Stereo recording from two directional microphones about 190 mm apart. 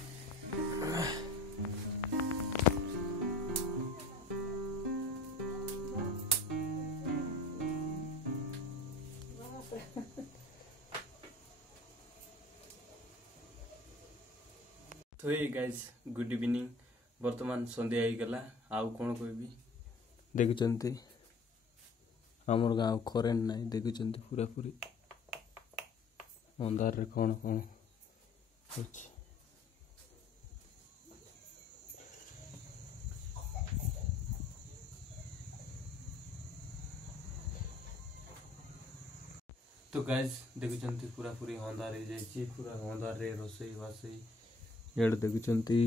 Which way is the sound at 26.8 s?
45° left (ahead or behind).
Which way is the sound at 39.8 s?
5° right (ahead or behind).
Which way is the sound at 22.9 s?
20° left (ahead or behind).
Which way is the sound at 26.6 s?
30° left (ahead or behind).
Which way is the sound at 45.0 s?
10° left (ahead or behind).